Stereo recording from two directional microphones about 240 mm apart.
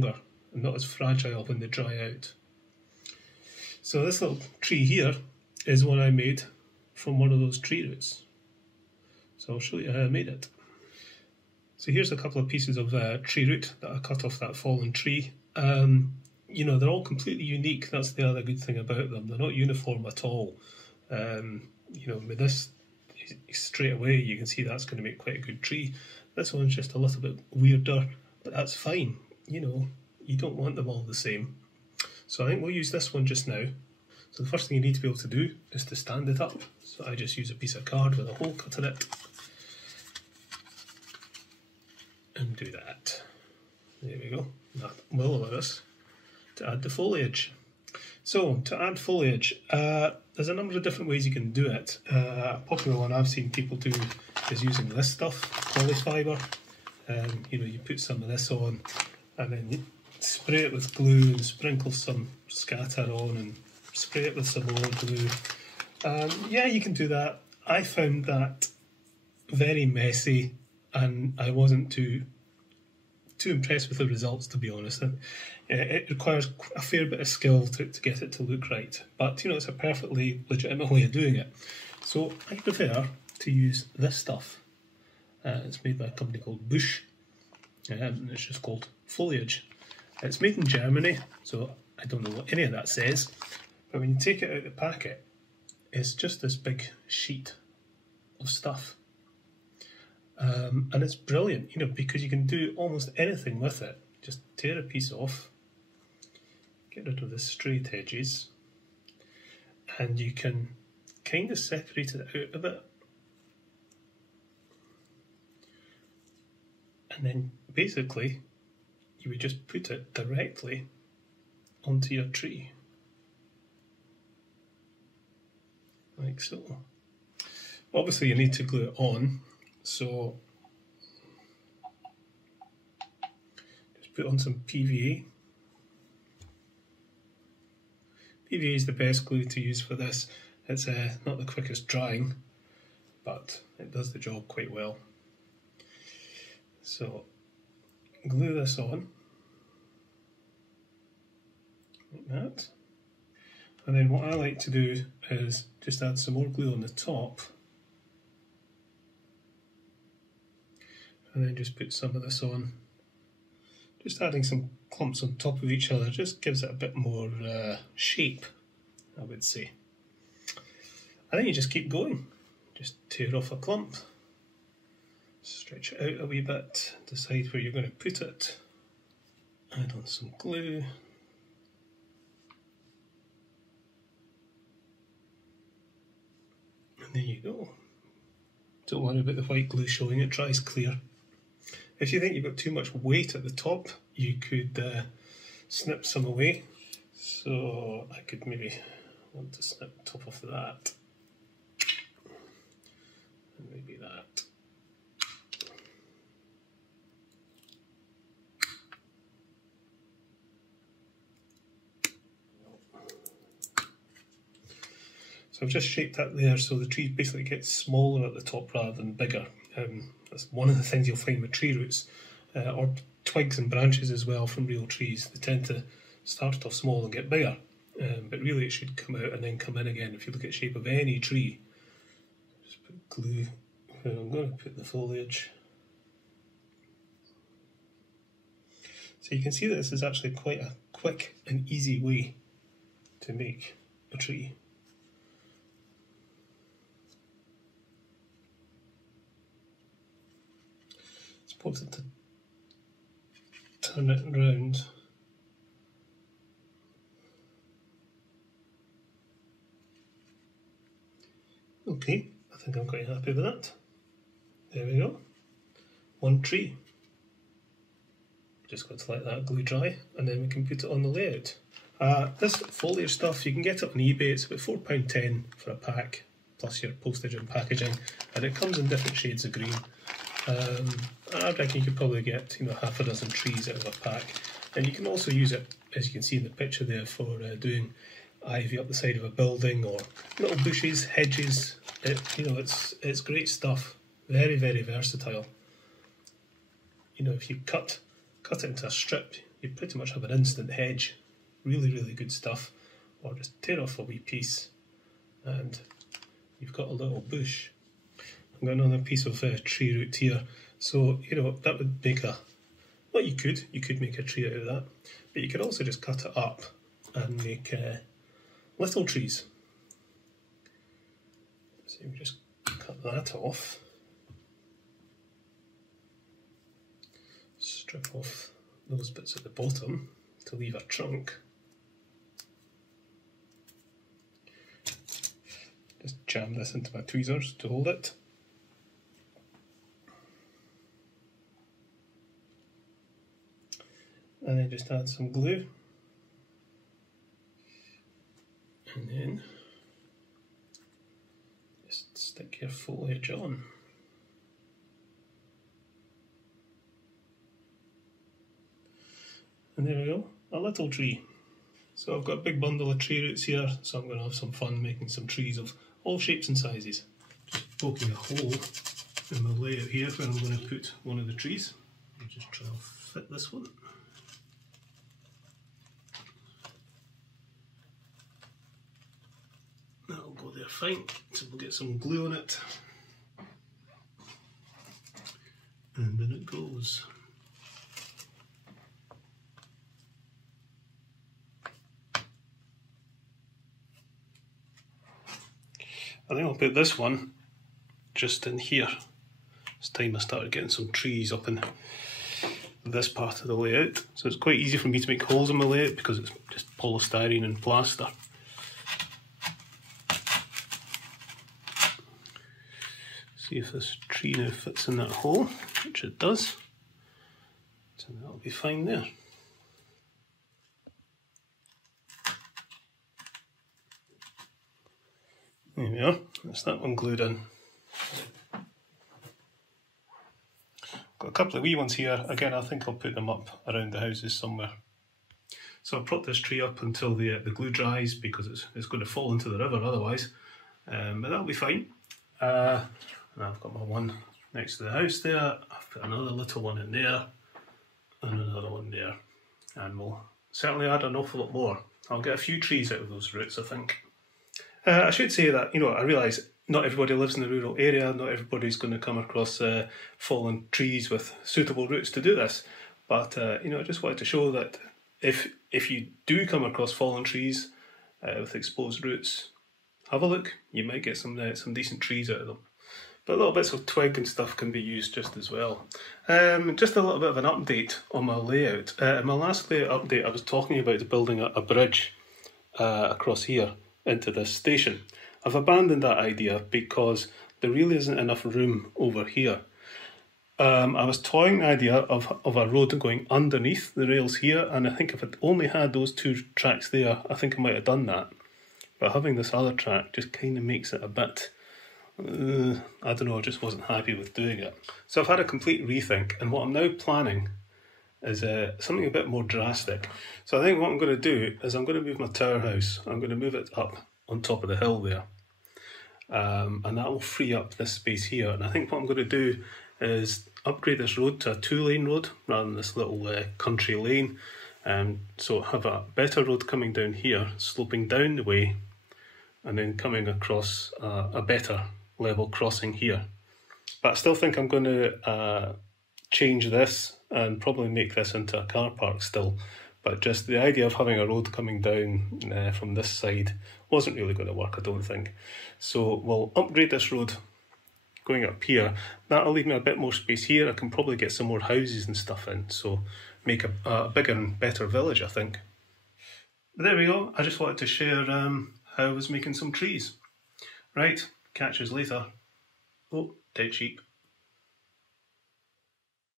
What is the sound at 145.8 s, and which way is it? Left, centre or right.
Filing, centre.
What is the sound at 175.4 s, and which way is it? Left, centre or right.
Speech, centre.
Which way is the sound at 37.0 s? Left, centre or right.
Centre.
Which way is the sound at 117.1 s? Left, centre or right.
Centre.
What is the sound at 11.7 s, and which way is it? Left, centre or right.
Speech, centre.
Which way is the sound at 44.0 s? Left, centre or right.
Centre.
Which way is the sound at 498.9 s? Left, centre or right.
Centre.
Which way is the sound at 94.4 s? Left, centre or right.
Centre.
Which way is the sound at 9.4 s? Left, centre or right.
Centre.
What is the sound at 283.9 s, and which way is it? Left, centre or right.
Speech, centre.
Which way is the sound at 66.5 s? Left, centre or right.
Centre.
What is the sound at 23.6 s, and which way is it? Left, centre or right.
Speech, centre.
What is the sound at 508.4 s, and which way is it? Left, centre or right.
Speech, centre.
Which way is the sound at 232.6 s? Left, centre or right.
Centre.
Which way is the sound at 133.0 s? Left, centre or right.
Centre.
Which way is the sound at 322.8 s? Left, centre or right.
Centre.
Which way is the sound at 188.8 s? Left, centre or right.
Centre.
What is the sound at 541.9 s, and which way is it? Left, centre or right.
Speech, left.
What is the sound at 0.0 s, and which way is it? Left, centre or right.
Speech, centre.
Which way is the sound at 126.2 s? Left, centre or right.
Centre.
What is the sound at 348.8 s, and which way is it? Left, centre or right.
A man's voice, centre.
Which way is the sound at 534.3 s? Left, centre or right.
Centre.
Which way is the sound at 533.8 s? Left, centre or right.
Centre.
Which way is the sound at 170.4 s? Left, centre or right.
Centre.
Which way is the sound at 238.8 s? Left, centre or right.
Centre.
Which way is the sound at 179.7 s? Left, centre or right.
Centre.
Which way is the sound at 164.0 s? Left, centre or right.
Centre.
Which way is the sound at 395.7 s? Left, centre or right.
Centre.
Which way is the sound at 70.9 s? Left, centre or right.
Centre.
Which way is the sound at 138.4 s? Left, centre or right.
Centre.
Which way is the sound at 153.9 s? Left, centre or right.
Centre.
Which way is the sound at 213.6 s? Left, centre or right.
Centre.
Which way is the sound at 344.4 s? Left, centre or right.
Centre.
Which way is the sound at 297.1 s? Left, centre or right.
Centre.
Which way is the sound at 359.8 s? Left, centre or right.
Centre.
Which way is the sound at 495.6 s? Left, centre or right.
Centre.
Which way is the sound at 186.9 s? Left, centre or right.
Centre.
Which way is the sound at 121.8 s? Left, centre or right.
Centre.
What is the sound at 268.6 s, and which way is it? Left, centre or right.
Speech, centre.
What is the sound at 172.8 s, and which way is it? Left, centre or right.
Speech, centre.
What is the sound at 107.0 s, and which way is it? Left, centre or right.
Speech, centre.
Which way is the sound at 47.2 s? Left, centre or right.
Centre.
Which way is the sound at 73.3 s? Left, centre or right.
Centre.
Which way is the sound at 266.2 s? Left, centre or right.
Centre.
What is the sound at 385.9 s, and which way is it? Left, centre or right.
Speech, centre.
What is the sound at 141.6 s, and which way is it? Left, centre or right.
Speech, centre.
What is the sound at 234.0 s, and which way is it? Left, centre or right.
Speech, centre.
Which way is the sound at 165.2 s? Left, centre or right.
Centre.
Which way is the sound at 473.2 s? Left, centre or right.
Centre.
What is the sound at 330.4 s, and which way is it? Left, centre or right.
Speech, centre.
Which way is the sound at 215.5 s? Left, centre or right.
Centre.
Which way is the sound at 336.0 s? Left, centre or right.
Centre.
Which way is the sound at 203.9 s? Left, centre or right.
Centre.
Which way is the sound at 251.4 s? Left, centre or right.
Centre.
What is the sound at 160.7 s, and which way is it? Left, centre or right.
Speech, centre.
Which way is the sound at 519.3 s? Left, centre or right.
Centre.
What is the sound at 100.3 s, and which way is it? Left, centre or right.
Speech, centre.